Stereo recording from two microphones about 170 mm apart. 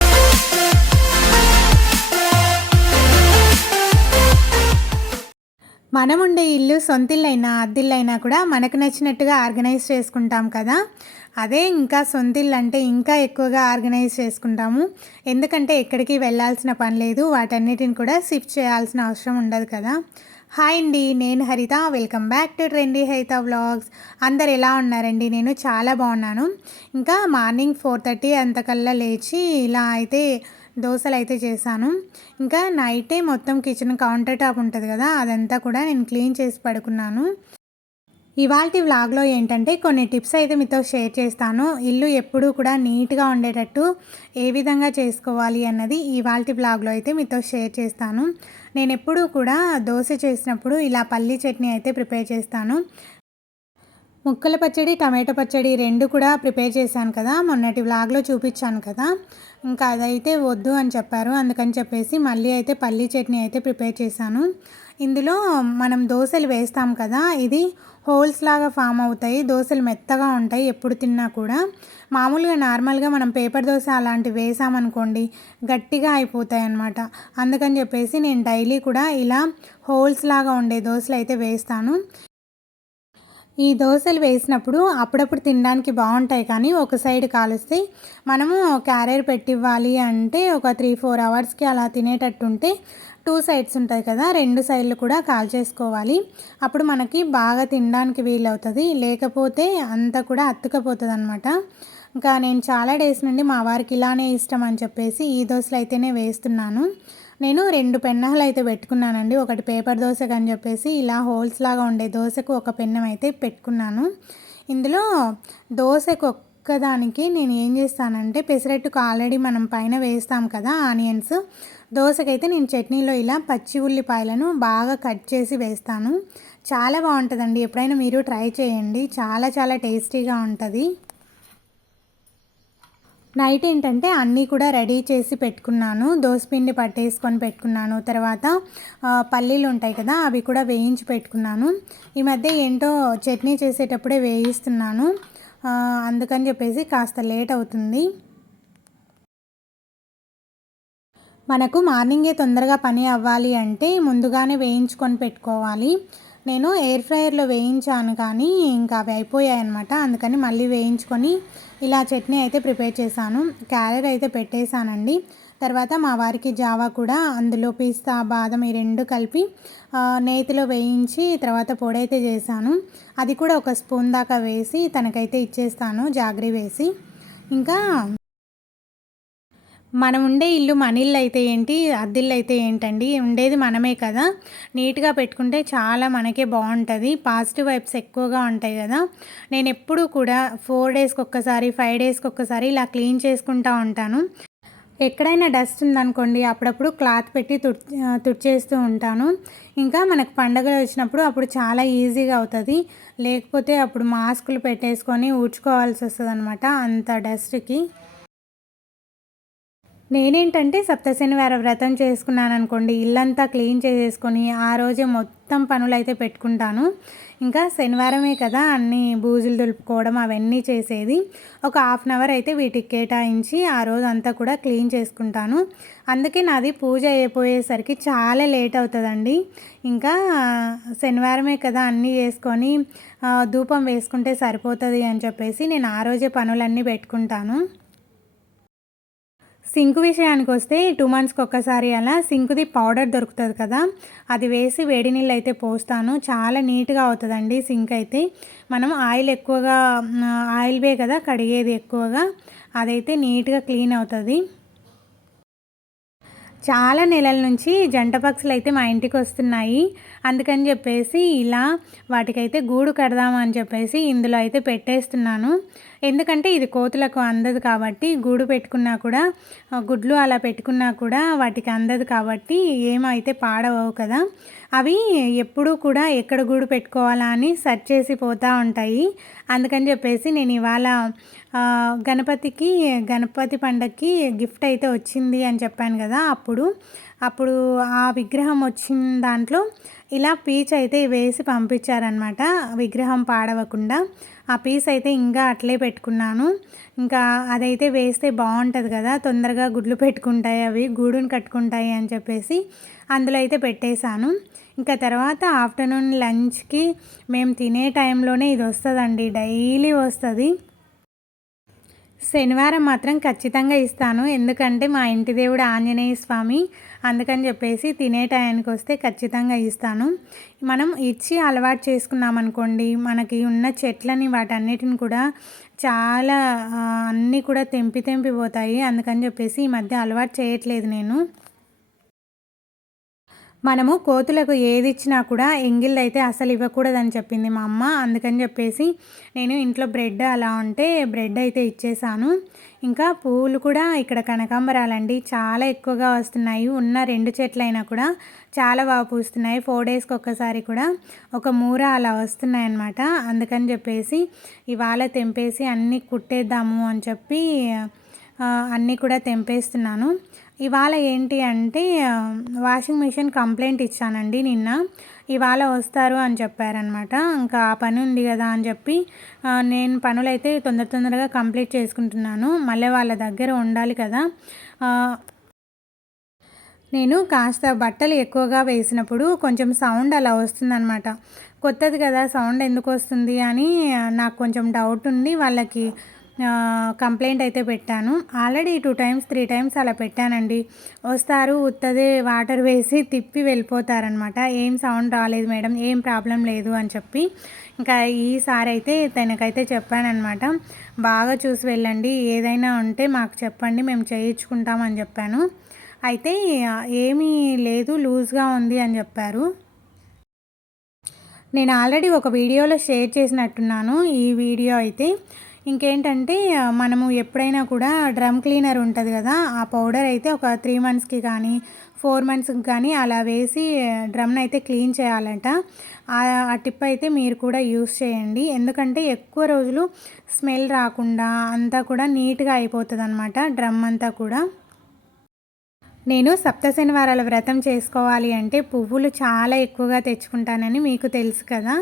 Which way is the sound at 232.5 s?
15° left (ahead or behind).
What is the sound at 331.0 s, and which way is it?
Speech, 5° left (ahead or behind).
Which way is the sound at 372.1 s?
5° left (ahead or behind).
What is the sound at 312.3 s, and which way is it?
A woman's voice, 15° left (ahead or behind).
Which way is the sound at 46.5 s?
20° left (ahead or behind).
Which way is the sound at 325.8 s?
15° left (ahead or behind).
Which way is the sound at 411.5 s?
15° left (ahead or behind).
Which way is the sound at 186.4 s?
15° left (ahead or behind).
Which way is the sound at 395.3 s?
10° left (ahead or behind).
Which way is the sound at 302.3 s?
15° left (ahead or behind).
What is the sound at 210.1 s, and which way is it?
Speech, 20° left (ahead or behind).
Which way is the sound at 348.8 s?
15° left (ahead or behind).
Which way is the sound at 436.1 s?
20° left (ahead or behind).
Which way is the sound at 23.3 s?
20° left (ahead or behind).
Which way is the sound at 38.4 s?
20° left (ahead or behind).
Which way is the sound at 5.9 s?
20° left (ahead or behind).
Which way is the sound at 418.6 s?
15° left (ahead or behind).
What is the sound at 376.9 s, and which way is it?
A woman's voice, 15° left (ahead or behind).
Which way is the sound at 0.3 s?
Centre (ahead or behind).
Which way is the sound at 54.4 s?
20° left (ahead or behind).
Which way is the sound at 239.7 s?
15° left (ahead or behind).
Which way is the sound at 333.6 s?
15° left (ahead or behind).